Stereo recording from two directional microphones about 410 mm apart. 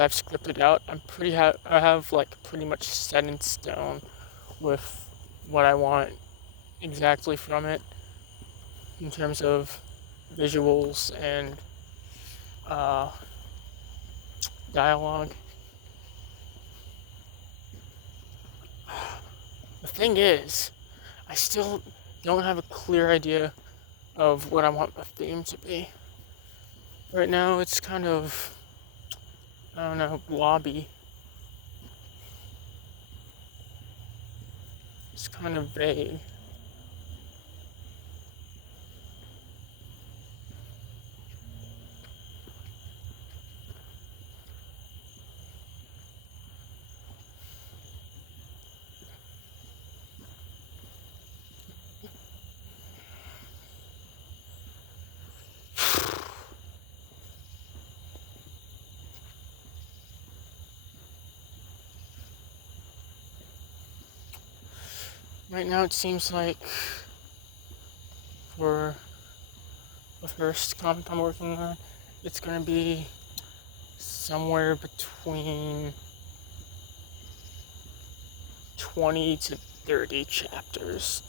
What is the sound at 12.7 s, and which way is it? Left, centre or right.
Speech, left.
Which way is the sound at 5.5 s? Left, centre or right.
Left.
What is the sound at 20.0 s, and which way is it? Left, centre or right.
Speech, left.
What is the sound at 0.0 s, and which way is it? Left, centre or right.
Speech, left.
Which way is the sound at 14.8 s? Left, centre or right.
Left.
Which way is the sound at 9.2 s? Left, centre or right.
Left.